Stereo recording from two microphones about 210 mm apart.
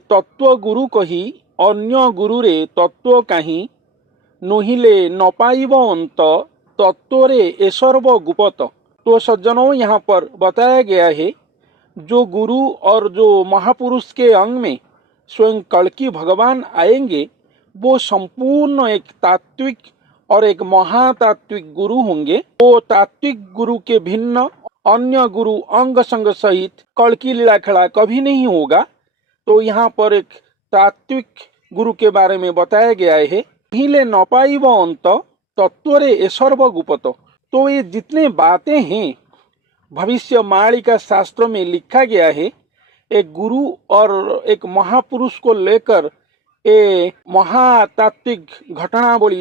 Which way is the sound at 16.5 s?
25° right (ahead or behind).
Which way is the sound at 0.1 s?
20° right (ahead or behind).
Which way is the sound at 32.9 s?
25° right (ahead or behind).